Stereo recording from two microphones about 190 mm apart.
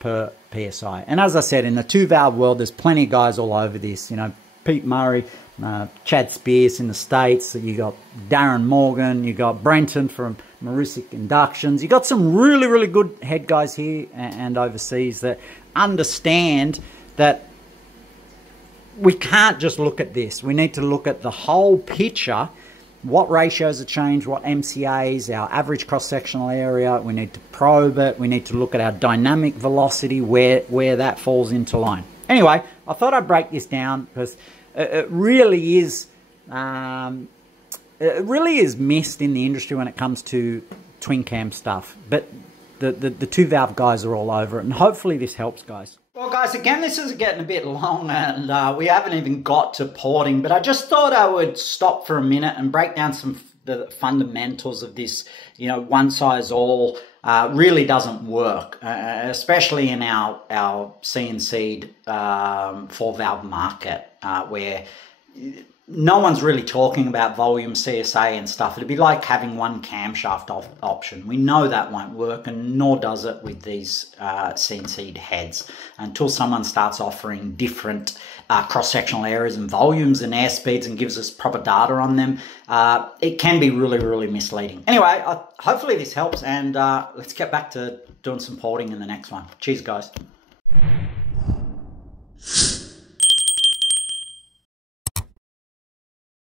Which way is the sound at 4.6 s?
15° left (ahead or behind).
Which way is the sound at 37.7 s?
15° right (ahead or behind).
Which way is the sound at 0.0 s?
5° right (ahead or behind).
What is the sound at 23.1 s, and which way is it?
Speech, 15° right (ahead or behind).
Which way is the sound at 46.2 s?
20° right (ahead or behind).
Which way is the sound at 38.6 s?
15° right (ahead or behind).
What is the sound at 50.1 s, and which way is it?
Speech, 20° right (ahead or behind).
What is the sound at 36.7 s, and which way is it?
Speech, 5° left (ahead or behind).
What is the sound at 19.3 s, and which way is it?
Speech, centre (ahead or behind).